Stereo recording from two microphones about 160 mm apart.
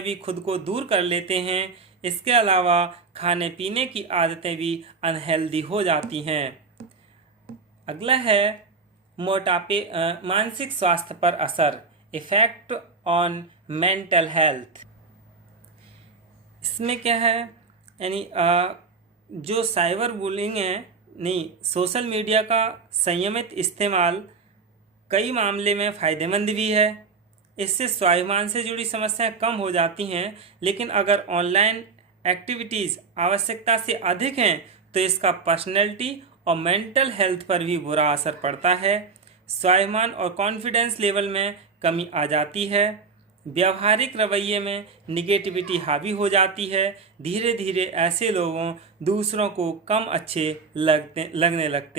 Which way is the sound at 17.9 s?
40° right (ahead or behind).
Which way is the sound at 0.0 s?
35° right (ahead or behind).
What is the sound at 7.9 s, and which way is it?
Speech, 35° right (ahead or behind).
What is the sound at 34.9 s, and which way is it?
Speech, 40° right (ahead or behind).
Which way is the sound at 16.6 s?
40° right (ahead or behind).